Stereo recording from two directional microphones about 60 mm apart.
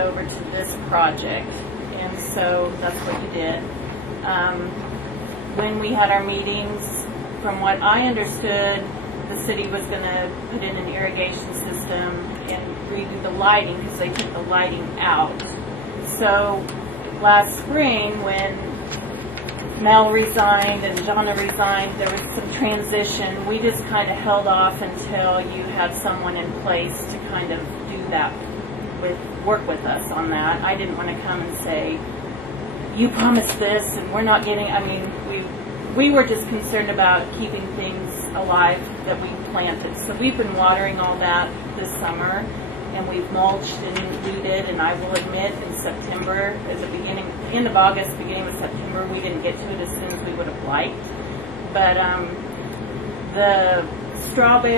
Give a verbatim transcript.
over to this project, and so that's what you did. Um, when we had our meetings, from what I understood, the city was going to put in an irrigation system and redo the lighting because they took the lighting out. So last spring, when Mel resigned and Jonna resigned, there was some transition. We just kind of held off until you had someone in place to kind of do that, with work with us on that. I didn't want to come and say, you promised this and we're not getting, I mean, we we were just concerned about keeping things alive that we planted. So we've been watering all that this summer, and we've mulched and weeded, and I will admit in September, at the beginning, end of August, beginning of September, we didn't get to it as soon as we would have liked. But um, the strawberry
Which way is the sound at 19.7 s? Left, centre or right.
Right.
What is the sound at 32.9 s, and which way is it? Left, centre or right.
A woman's voice, right.